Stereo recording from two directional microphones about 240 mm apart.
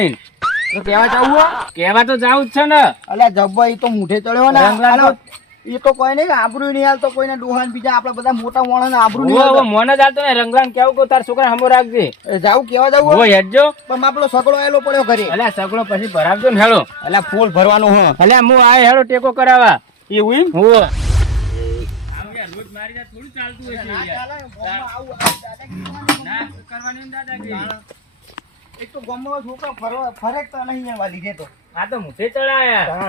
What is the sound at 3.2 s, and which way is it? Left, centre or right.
A man's voice, left.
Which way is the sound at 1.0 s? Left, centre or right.
Centre.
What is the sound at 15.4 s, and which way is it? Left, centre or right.
A man's voice, centre.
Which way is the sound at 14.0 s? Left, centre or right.
Left.